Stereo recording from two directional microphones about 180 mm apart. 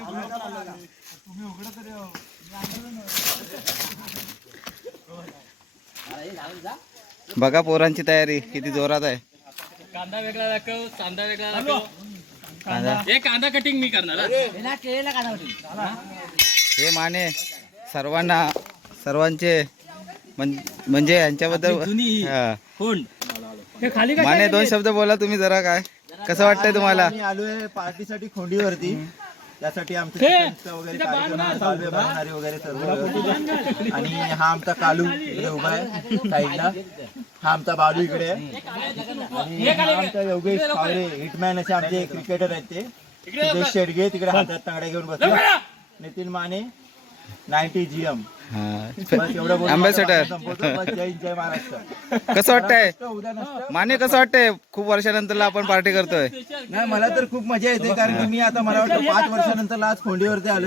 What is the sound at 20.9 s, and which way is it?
Speech, 5° right (ahead or behind).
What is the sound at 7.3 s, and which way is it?
Speech, centre (ahead or behind).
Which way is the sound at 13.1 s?
70° right (ahead or behind).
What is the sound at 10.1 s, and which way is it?
Speech, 40° right (ahead or behind).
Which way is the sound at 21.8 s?
15° left (ahead or behind).